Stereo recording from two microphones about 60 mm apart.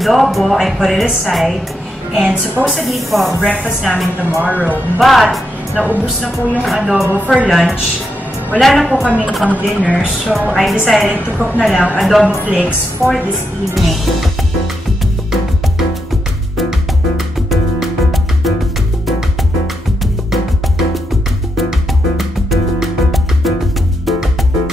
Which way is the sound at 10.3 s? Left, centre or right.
Centre.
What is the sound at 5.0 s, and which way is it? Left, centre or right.
A woman's voice, centre.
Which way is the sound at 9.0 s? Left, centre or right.
Centre.